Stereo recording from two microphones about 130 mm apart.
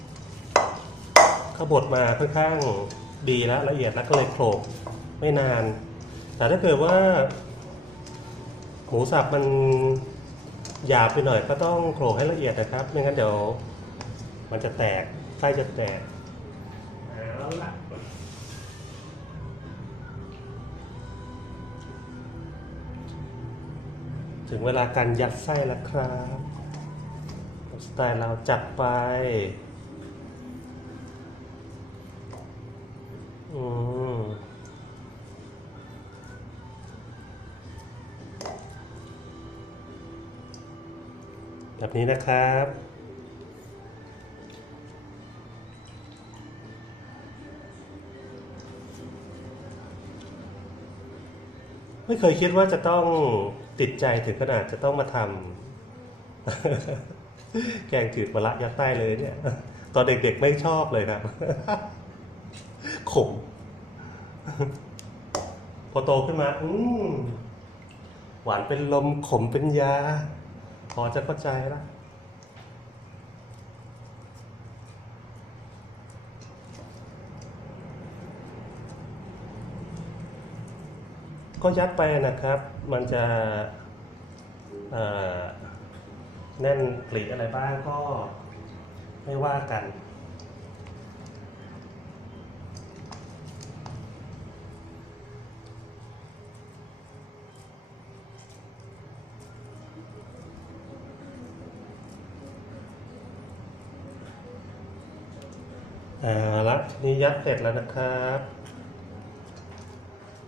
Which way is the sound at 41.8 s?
65° left (ahead or behind).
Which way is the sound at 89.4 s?
30° left (ahead or behind).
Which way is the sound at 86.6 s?
35° left (ahead or behind).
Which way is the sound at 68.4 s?
35° left (ahead or behind).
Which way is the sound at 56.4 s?
40° left (ahead or behind).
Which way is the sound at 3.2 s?
45° left (ahead or behind).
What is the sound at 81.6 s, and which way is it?
Speech, 40° left (ahead or behind).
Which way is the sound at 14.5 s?
55° left (ahead or behind).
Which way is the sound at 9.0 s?
40° left (ahead or behind).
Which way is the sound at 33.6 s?
30° left (ahead or behind).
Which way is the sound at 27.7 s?
40° left (ahead or behind).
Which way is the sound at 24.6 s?
45° left (ahead or behind).